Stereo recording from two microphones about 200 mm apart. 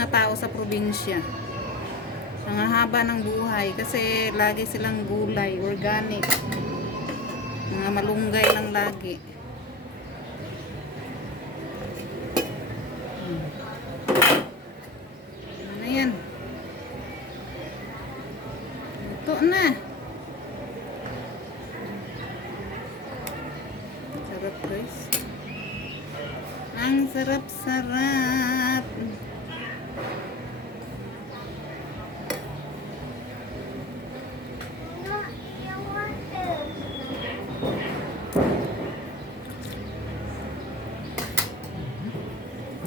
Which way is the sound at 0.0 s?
50° left (ahead or behind).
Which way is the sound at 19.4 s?
50° left (ahead or behind).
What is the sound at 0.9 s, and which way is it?
Speech, 50° left (ahead or behind).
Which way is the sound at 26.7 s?
50° left (ahead or behind).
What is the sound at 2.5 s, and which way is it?
Speech, 50° left (ahead or behind).